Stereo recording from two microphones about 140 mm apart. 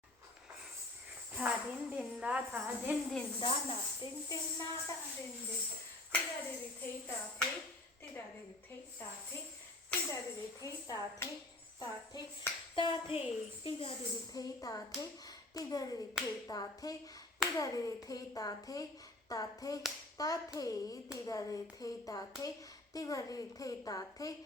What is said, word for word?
Ta din din da ta din din da da din din da ta din din. Ti da di thi ta thi. Ti da di thi ta thi. Ti da di thi ta thi. Ta thi. Ta thi. Ti da di thi ta thi. Ti da di thi ta thi. Ti da di thi ta thi. Ta thi. Ta thi. Ti da di thi ta thi. Ti da di thi ta thi.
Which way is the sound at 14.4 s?
25° left (ahead or behind).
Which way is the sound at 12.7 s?
40° left (ahead or behind).